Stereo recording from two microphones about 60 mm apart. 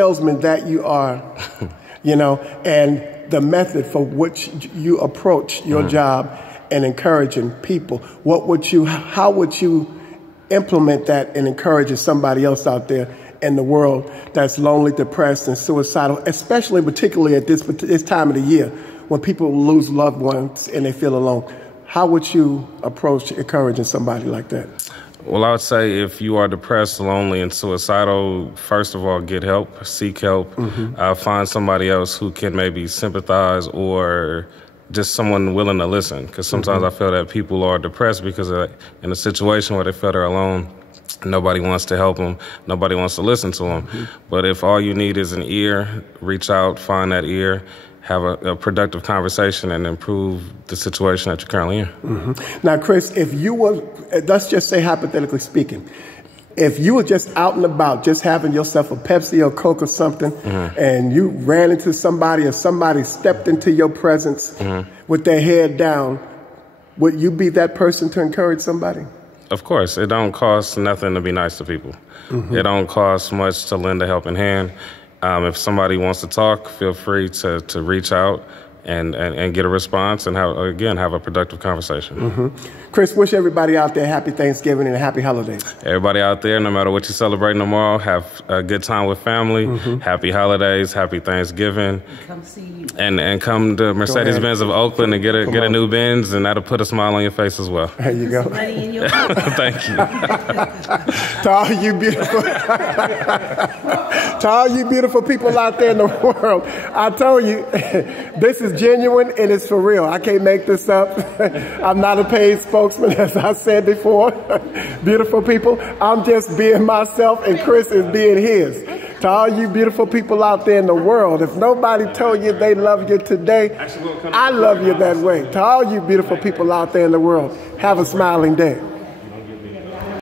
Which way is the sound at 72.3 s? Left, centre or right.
Right.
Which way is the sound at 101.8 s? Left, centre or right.
Centre.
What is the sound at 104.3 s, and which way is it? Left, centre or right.
A man's voice, right.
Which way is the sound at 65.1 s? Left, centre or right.
Right.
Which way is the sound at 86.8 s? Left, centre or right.
Centre.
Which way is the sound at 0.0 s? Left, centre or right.
Right.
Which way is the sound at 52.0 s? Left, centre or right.
Right.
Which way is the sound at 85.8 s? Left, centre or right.
Centre.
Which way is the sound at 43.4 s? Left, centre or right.
Centre.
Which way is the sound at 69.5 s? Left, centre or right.
Centre.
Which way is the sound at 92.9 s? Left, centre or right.
Centre.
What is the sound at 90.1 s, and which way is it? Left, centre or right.
Speech, centre.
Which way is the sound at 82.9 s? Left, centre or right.
Right.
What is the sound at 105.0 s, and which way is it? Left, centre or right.
Speech, right.